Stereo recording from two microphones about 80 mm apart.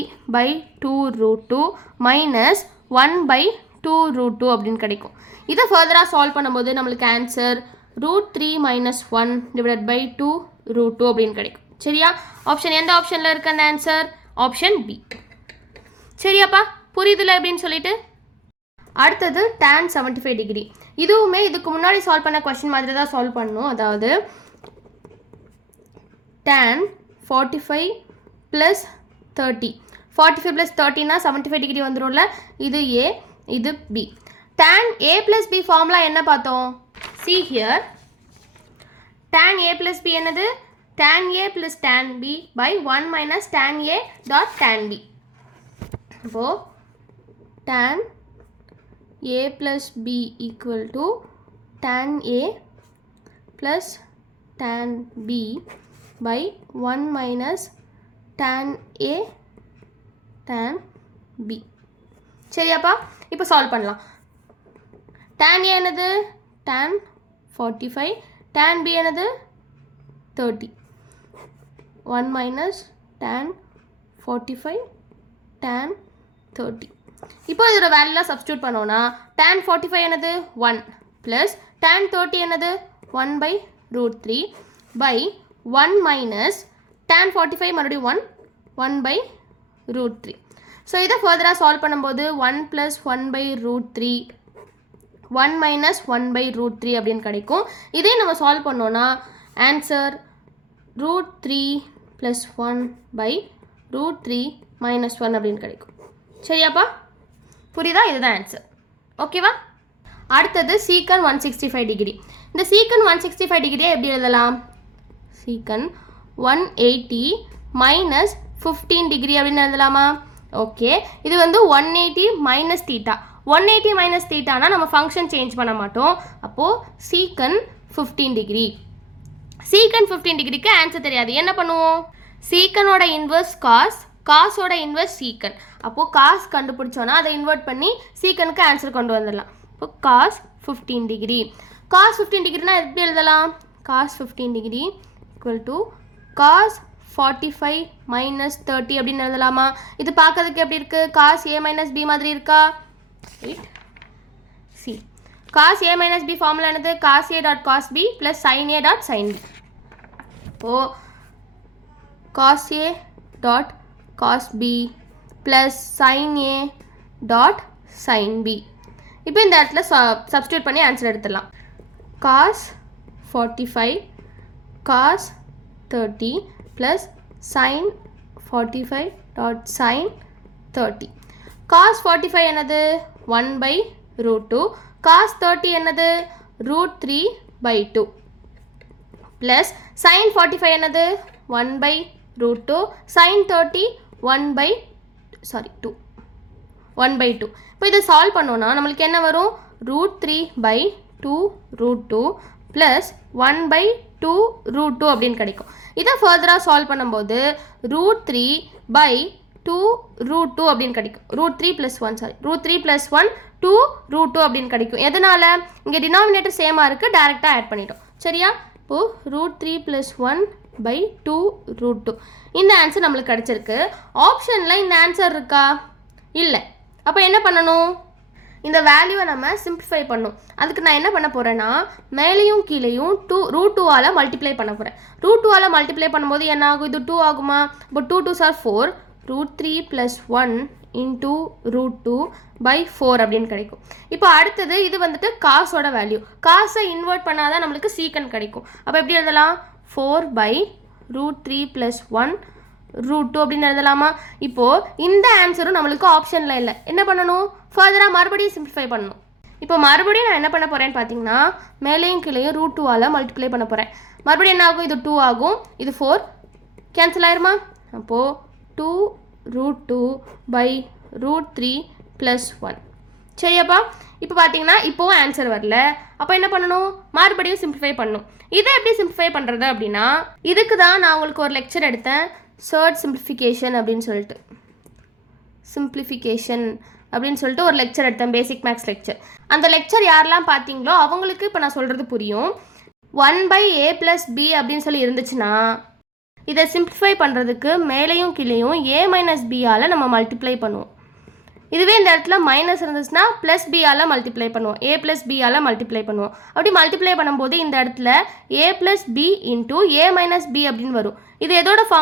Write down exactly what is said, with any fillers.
by two root two minus one by two root two அப்படின்னு கிடைக்கும். இதை ஃபர்தராக சால்வ் பண்ணும்போது நம்மளுக்கு answer root three minus one divided by two root two அப்படின்னு கிடைக்கும். சரியா? ஆப்ஷன் எந்த ஆப்ஷனில் இருக்கு அந்த ஆன்சர்? Option B. சரியாப்பா? புரியுதுல அப்படின்னு சொல்லிட்டு அடுத்தது tan செவன்ட்டி ஃபைவ் டிகிரி. இதுவுமே இதுக்கு முன்னாடி சால்வ் பண்ண கொஸ்டின் மாதிரி தான் சால்வ் பண்ணணும். அதாவது tan forty five plus thirty, forty five plus தேர்ட்டினா seventy five degree வந்துடும்ல. இது ஏ, இது B. tan a plus b formula என்ன பார்த்தோம்? see here, tan a plus b என்னது? tan a plus tan b by one minus tan a dot tan b. அப்போ tan a plus b equal to tan a plus tan b by one minus tan a tan b. சரியாப்பா? இப்போ solve பண்ணலாம். tan a என்னது? tan forty five, tan b என்னது? thirty. one minus tan forty five tan thirty. இப்போ இதோட வேல்யூலாம் substitute பண்ணோம்னா tan forty five என்னது? one plus tan thirty என்னது? one by root three by one minus tan forty five மறுபடியும் one, one by root three. So இதை ஃபர்தராக solve பண்ணும்போது one plus one by root three one minus one by root three அப்படின்னு கிடைக்கும். இதே நம்ம solve பண்ணோம்னா answer root three plus one by root three minus one அப்படின்னு கிடைக்கும். சரியாப்பா? புரியுதா? இதுதான் ஆன்சர். ஓகேவா? அடுத்தது சீக்கன் one sixty-five டிகிரி. இந்த சீக்கன் one sixty-five டிகிரியை எப்படி எழுதலாம்? சீக்கன் one eighty minus fifteen degree அப்படின்னு எழுதலாமா? ஓகே, இது வந்து one eighty minus theta. one eighty minus thetaனா நம்ம ஃபங்க்ஷன் சேஞ்ச் பண்ண மாட்டோம். அப்போது சீக்கன் fifteen டிகிரி. சீக்கன் fifteen டிகிரிக்கு ஆன்சர் தெரியாது. என்ன பண்ணுவோம்? சீக்கனோட இன்வர்ஸ் காஸ், காசோட இன்வர்ஸ் சீக்கன். அப்போது காஸ் கண்டுபிடிச்சோன்னா அதை இன்வெர்ட் பண்ணி சீக்கனுக்கு ஆன்சர் கொண்டு வந்துடலாம். இப்போ cos fifteen degree. Cos fifteen டிகிரினா எப்படி எழுதலாம்? Cos fifteen degree equal to cos forty-five minus thirty அப்படின்னு எழுதலாமா? இது பார்க்கறதுக்கு எப்படி இருக்குது? காஸ் a minus b மாதிரி இருக்கா? Right. C cos a minus b formula என்னது? Cos a dot cos b plus sine a dot sign b. O cos A dot cos B plus sin A dot sin B. இப்போ இந்த இடத்துல substitute பண்ணி answer எடுத்துடலாம். cos forty-five cos thirty plus sin forty-five dot sin thirty. cos forty-five என்னது one by root two, cos thirty என்னது root three by two plus sin forty-five என்னது one by root two, sin thirty one by sorry two one by two. இப்போ இதை solve பண்ணோம்னா நம்மளுக்கு என்ன வரும் root three by two root two plus one by two root two அப்படின்னு கிடைக்கும். இதை ஃபர்தராக சால்வ் பண்ணும்போது root three by two root two அப்படின்னு கிடைக்கும். root three plus one sorry root three plus one two root two அப்படின்னு கிடைக்கும். எதனால இங்கே டினாமினேட்டர் சேமாக இருக்குது, டேரெக்டாக ஆட் பண்ணிட்டோம். சரியா? இப்போது root three plus one by two root two இந்த ஆன்சர் நம்மளுக்கு கிடச்சிருக்கு. ஆப்ஷனில் இந்த ஆன்சர் இருக்கா? இல்லை. அப்போ என்ன பண்ணணும்? இந்த வேல்யூவை நம்ம சிம்பிளிஃபை பண்ணும். அதுக்கு நான் என்ன பண்ண போகிறேன்னா மேலேயும் கீழேயும் டூ ரூட் டூவால் மல்டிப்ளை பண்ண போகிறேன். ரூட் டூவால் மல்டிப்ளை பண்ணும்போது என்ன ஆகும்? இது டூ ஆகுமா? இப்போ two two sir four, root three plus one into root two by four அப்படின்னு கிடைக்கும். இப்போ அடுத்தது இது வந்துட்டு காசோட வேல்யூ. காசை இன்வெர்ட் பண்ணால் தான் நம்மளுக்கு சீக்கன் கிடைக்கும். அப்போ எப்படி எழுதலாம்? Four by root three plus one root two அப்படின்னு எழுதலாமா? இப்போது இந்த ஆன்சரும் நம்மளுக்கு ஆப்ஷனில் இல்லை. என்ன பண்ணணும்? ஃபர்தராக மறுபடியும் சிம்பிளிஃபை பண்ணணும். இப்போ மறுபடியும் நான் என்ன பண்ண போகிறேன்னு பார்த்தீங்கன்னா மேலேயும் கீழேயும் ரூட் டூவால் மல்டிப்ளை பண்ண போகிறேன். மறுபடியும் என்ன ஆகும்? இது டூ ஆகும், இது ஃபோர் கேன்சல் ஆயிருமா? அப்போது two root two by root three plus one. சரியாப்பா? இப்போ பார்த்தீங்கன்னா இப்போவும் ஆன்சர் வரல. அப்போ என்ன பண்ணணும்? மறுபடியும் சிம்பிளிஃபை பண்ணணும். இதை எப்படி சிம்பிளிஃபை பண்ணுறது அப்படின்னா இதுக்கு தான் நான் உங்களுக்கு ஒரு லெக்சர் எடுத்தேன், சர்ட் சிம்பிளிஃபிகேஷன் அப்படின்னு சொல்லிட்டு சிம்பிளிஃபிகேஷன் அப்படின்னு சொல்லிட்டு ஒரு லெக்சர் எடுத்தேன், பேசிக் மேக்ஸ் லெக்சர். அந்த லெக்சர் யாரெல்லாம் பார்த்தீங்களோ அவங்களுக்கு இப்போ நான் சொல்கிறது புரியும். One by A plus B அப்படின்னு சொல்லி இருந்துச்சுன்னா இதை சிம்பிளிஃபை பண்ணுறதுக்கு மேலேயும் கீழேயும் ஏ மைனஸ் பியால் நம்ம மல்டிப்ளை பண்ணுவோம். இதுவே இந்த இடத்துல மைனஸ் இருந்துச்சுன்னா ப்ளஸ் பியால் மல்டிப்ளை பண்ணுவோம், ஏ ப்ளஸ் பியால் மல்டிப்ளை பண்ணுவோம். அப்படி மல்டிப்ளை பண்ணும்போது இந்த இடத்துல ஏ plus B into A minus B அப்படின்னு வரும். இது எதோட ஃபார்ம்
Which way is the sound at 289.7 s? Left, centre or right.
Right.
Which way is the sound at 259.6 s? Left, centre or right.
Right.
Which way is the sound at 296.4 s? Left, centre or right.
Right.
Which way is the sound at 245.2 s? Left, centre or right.
Right.